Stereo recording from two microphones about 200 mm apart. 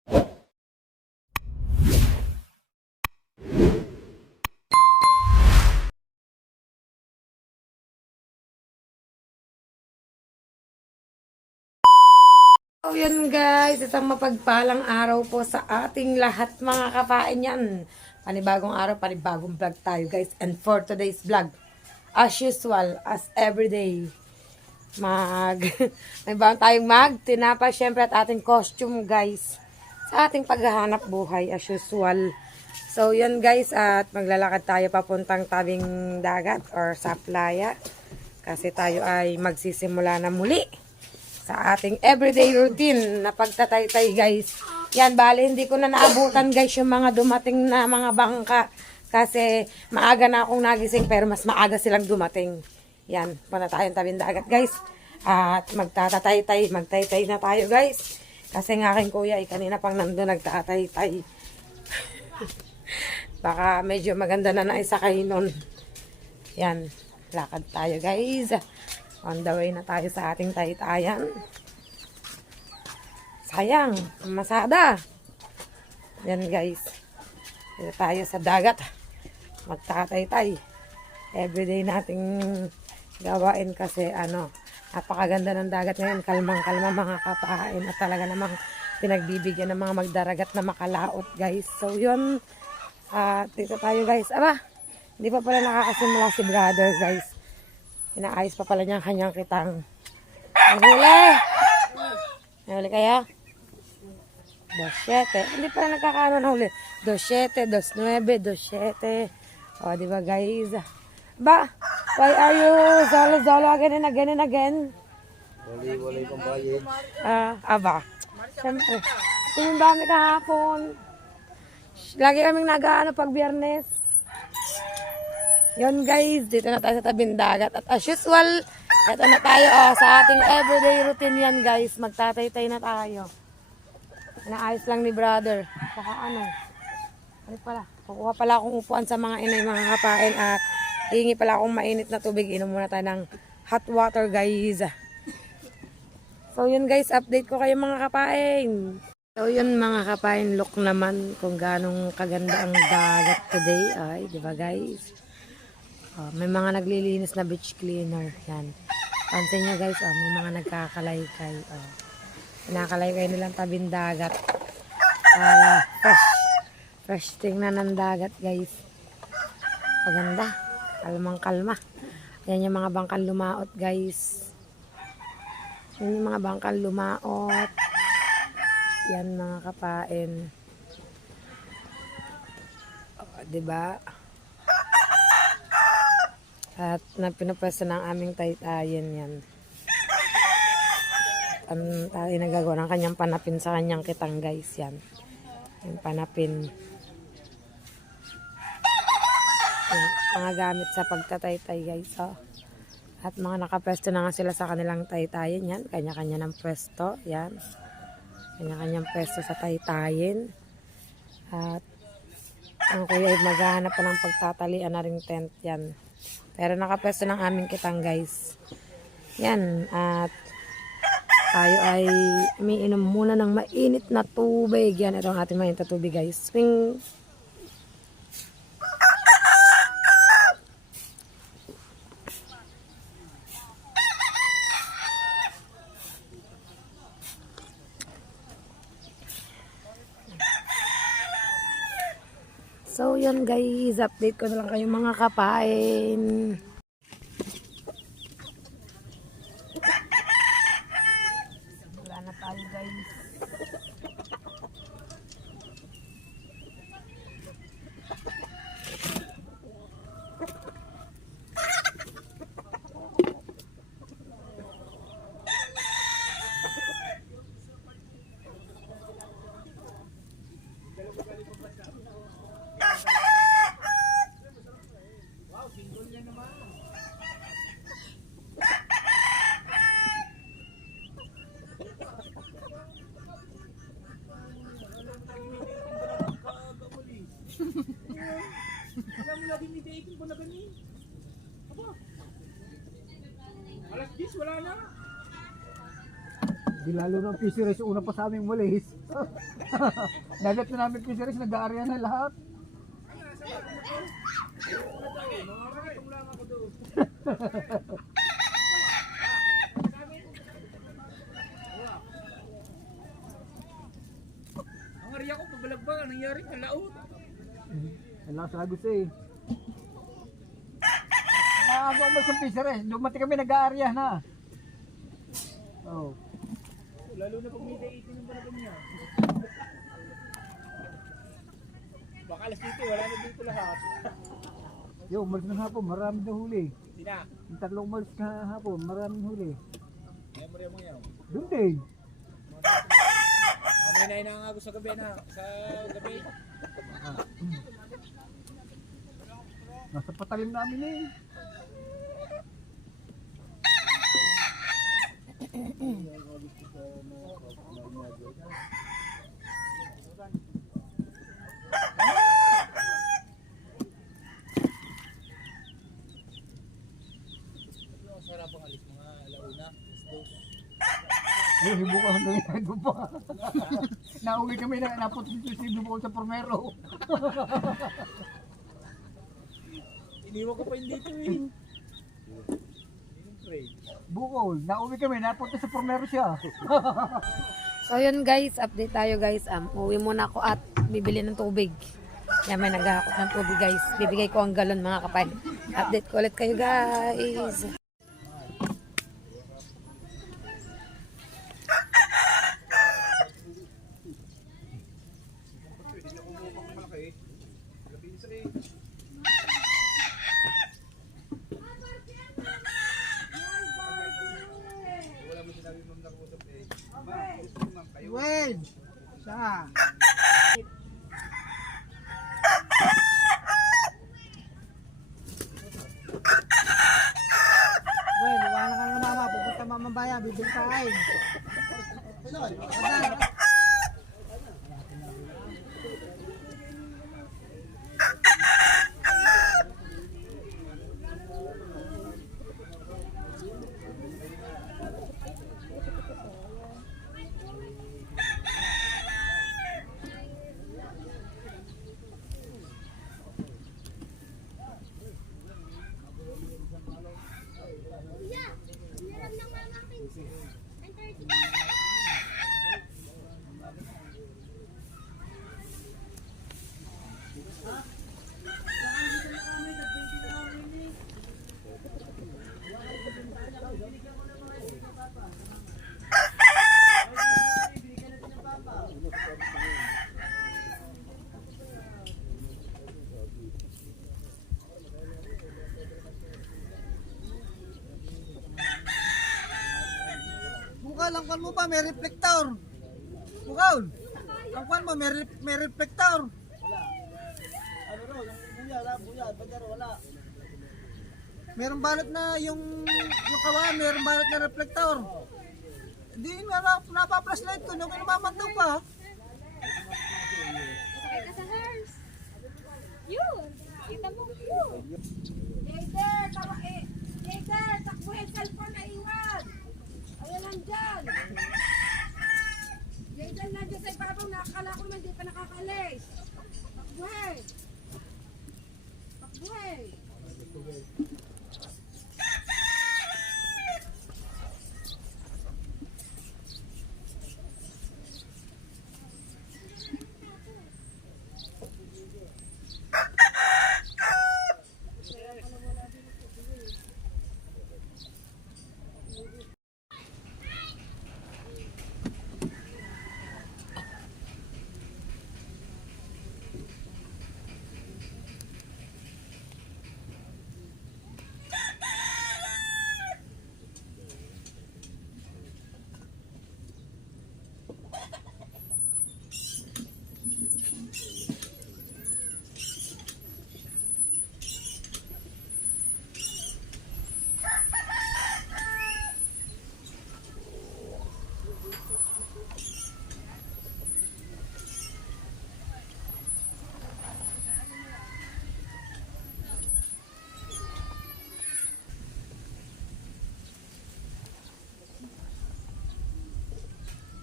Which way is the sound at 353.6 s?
55° left (ahead or behind).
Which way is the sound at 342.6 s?
25° right (ahead or behind).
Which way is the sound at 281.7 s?
60° left (ahead or behind).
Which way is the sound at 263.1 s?
35° left (ahead or behind).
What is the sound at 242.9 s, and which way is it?
A woman's voice, 10° left (ahead or behind).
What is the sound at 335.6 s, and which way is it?
Speech, 15° right (ahead or behind).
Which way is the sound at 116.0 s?
45° right (ahead or behind).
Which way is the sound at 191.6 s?
15° left (ahead or behind).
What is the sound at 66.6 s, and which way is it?
Speech, centre (ahead or behind).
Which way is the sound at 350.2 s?
Centre (ahead or behind).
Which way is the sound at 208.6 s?
Centre (ahead or behind).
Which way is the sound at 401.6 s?
55° left (ahead or behind).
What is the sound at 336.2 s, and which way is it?
Speech, centre (ahead or behind).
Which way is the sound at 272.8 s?
25° right (ahead or behind).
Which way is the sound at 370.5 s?
30° left (ahead or behind).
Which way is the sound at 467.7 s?
55° left (ahead or behind).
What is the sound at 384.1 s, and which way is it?
A woman's voice, centre (ahead or behind).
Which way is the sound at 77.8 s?
5° right (ahead or behind).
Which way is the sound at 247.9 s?
60° left (ahead or behind).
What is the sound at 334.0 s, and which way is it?
Chicken, 35° left (ahead or behind).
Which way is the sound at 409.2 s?
40° left (ahead or behind).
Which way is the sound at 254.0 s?
60° left (ahead or behind).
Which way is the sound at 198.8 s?
25° right (ahead or behind).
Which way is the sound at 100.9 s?
15° right (ahead or behind).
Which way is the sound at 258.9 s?
30° left (ahead or behind).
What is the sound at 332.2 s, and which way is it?
Speech, 35° left (ahead or behind).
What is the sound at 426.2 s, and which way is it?
Chicken, 60° left (ahead or behind).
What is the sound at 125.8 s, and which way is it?
A woman's voice, 10° right (ahead or behind).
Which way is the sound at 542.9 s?
55° left (ahead or behind).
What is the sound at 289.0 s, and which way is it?
Chicken, 30° left (ahead or behind).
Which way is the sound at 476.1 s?
Centre (ahead or behind).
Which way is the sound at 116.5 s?
20° right (ahead or behind).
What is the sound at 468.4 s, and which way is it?
Chicken, 60° left (ahead or behind).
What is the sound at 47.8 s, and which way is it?
Speech, centre (ahead or behind).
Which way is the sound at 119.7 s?
15° right (ahead or behind).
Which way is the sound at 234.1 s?
60° left (ahead or behind).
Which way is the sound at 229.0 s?
60° left (ahead or behind).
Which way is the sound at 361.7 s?
25° right (ahead or behind).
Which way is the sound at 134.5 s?
5° left (ahead or behind).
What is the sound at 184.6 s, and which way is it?
Chicken, 40° left (ahead or behind).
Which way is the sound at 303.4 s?
20° left (ahead or behind).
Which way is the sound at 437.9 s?
60° left (ahead or behind).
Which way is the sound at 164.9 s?
50° left (ahead or behind).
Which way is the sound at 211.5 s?
15° right (ahead or behind).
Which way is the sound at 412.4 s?
60° left (ahead or behind).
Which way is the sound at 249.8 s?
30° left (ahead or behind).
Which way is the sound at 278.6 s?
30° left (ahead or behind).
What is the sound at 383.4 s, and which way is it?
Chicken, 25° left (ahead or behind).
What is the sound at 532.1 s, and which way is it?
Chicken, 50° left (ahead or behind).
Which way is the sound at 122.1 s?
Centre (ahead or behind).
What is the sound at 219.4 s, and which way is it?
Speech, 5° right (ahead or behind).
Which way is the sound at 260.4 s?
55° left (ahead or behind).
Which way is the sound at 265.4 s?
25° left (ahead or behind).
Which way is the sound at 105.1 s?
10° right (ahead or behind).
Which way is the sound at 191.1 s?
40° left (ahead or behind).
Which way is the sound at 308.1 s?
55° left (ahead or behind).